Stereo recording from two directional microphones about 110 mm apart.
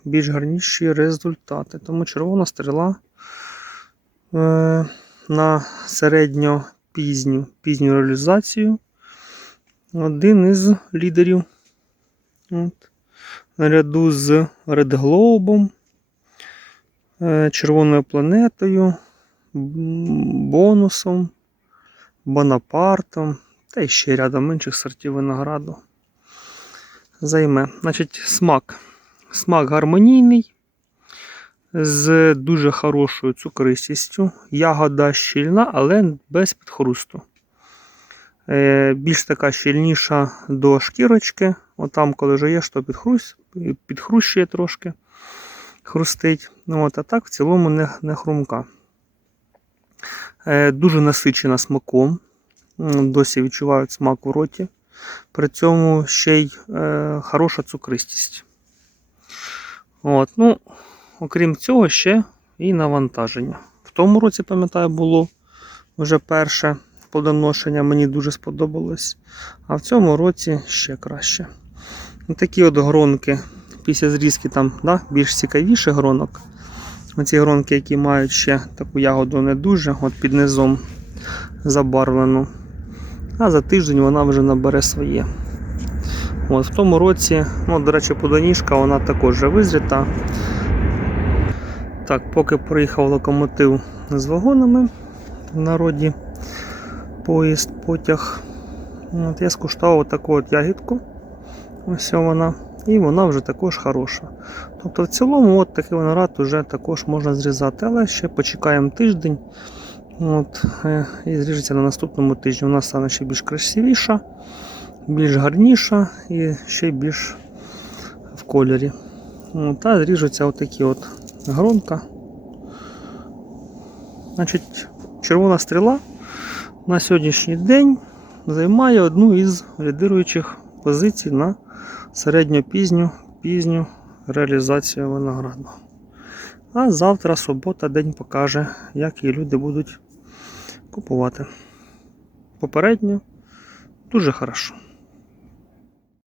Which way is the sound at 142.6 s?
10° right (ahead or behind).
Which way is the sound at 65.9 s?
35° right (ahead or behind).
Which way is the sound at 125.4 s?
25° right (ahead or behind).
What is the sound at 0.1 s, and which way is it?
Speech, 25° right (ahead or behind).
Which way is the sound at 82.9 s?
25° right (ahead or behind).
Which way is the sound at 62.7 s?
15° right (ahead or behind).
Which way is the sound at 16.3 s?
10° left (ahead or behind).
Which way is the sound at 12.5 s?
Centre (ahead or behind).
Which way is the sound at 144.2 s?
10° right (ahead or behind).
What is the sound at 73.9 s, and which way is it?
Speech, 50° right (ahead or behind).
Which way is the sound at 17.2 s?
Centre (ahead or behind).